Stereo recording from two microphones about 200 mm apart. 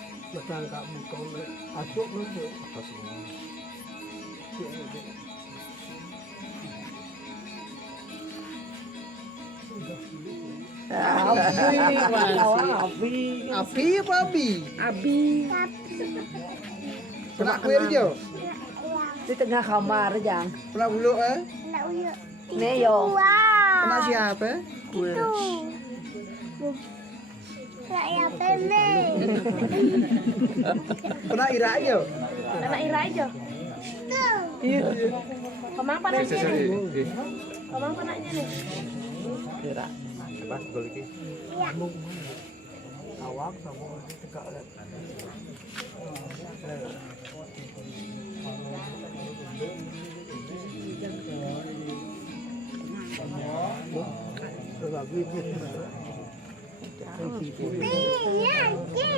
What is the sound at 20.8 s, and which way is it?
Speech, 5° left (ahead or behind).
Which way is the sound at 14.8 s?
55° right (ahead or behind).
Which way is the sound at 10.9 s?
20° right (ahead or behind).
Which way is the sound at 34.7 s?
30° right (ahead or behind).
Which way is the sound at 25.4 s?
25° right (ahead or behind).